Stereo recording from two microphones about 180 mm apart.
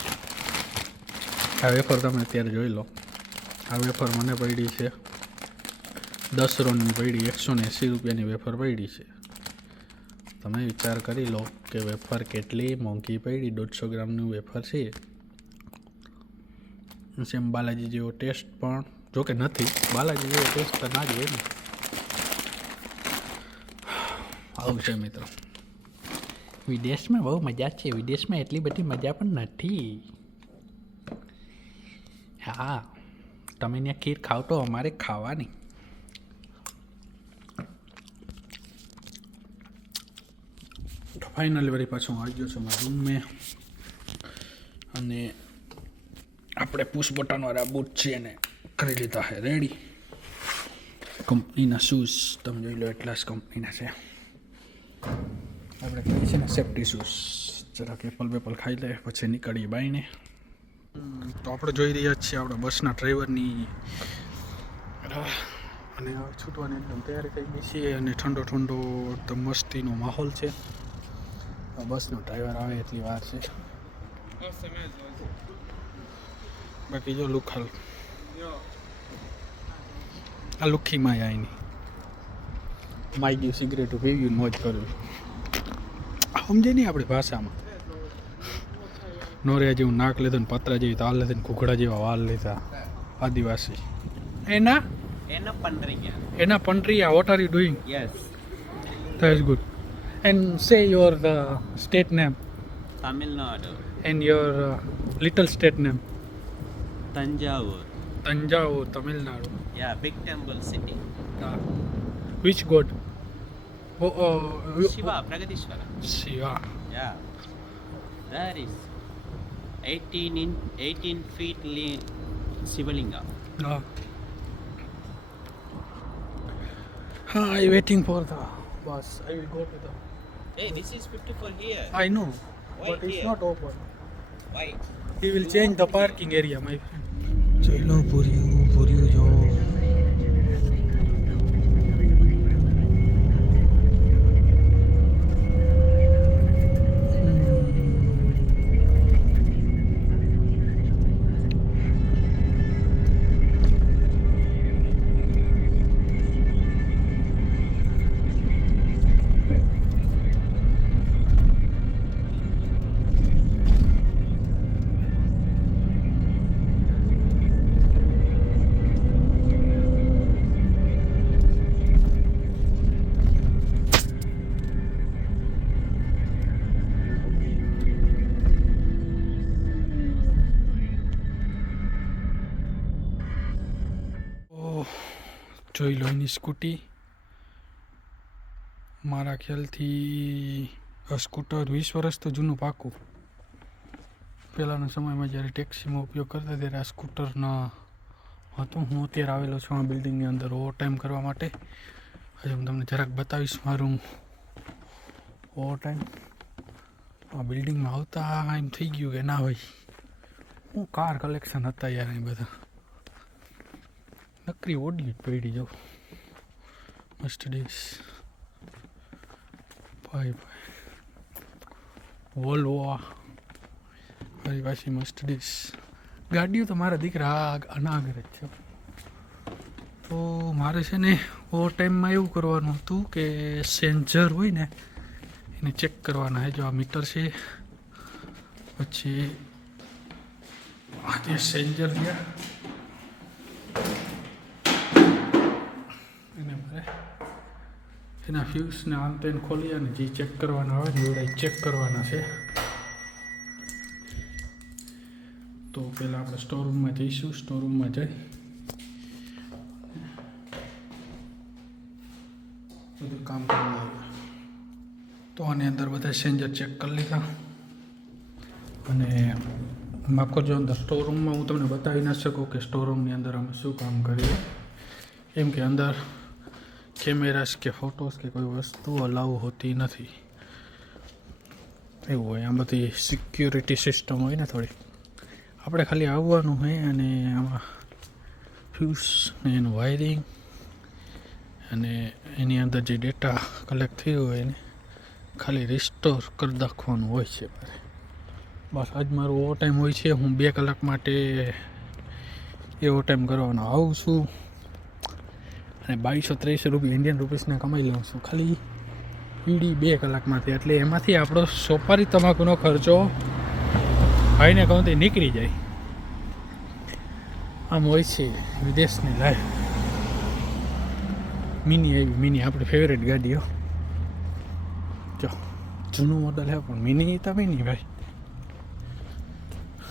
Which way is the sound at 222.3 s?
Centre (ahead or behind).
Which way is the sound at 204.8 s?
Centre (ahead or behind).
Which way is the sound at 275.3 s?
5° right (ahead or behind).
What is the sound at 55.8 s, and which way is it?
Speech, 25° right (ahead or behind).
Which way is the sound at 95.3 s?
15° right (ahead or behind).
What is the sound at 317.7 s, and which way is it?
Speech, 20° right (ahead or behind).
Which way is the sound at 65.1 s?
5° right (ahead or behind).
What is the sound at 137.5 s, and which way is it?
Vehicle, 10° left (ahead or behind).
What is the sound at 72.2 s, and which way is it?
Speech, 15° right (ahead or behind).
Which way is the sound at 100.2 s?
20° right (ahead or behind).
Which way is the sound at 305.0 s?
20° right (ahead or behind).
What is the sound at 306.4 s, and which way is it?
Speech, 5° right (ahead or behind).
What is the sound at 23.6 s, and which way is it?
Gasp, 5° right (ahead or behind).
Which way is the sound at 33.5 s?
10° right (ahead or behind).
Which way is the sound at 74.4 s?
90° right.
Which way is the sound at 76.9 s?
10° right (ahead or behind).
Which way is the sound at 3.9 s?
15° right (ahead or behind).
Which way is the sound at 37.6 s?
5° right (ahead or behind).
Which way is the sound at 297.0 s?
25° right (ahead or behind).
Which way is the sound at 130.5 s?
30° right (ahead or behind).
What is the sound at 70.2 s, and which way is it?
Speech, 15° right (ahead or behind).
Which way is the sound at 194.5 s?
10° left (ahead or behind).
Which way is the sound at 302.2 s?
5° right (ahead or behind).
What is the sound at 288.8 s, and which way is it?
Speech, 10° right (ahead or behind).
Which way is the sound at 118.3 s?
10° right (ahead or behind).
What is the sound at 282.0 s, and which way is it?
Speech, 10° right (ahead or behind).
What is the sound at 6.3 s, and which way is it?
Speech, centre (ahead or behind).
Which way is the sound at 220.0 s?
5° right (ahead or behind).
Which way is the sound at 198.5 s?
5° right (ahead or behind).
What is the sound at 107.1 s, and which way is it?
A man's voice, 10° right (ahead or behind).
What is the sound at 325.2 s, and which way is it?
Speech, 15° right (ahead or behind).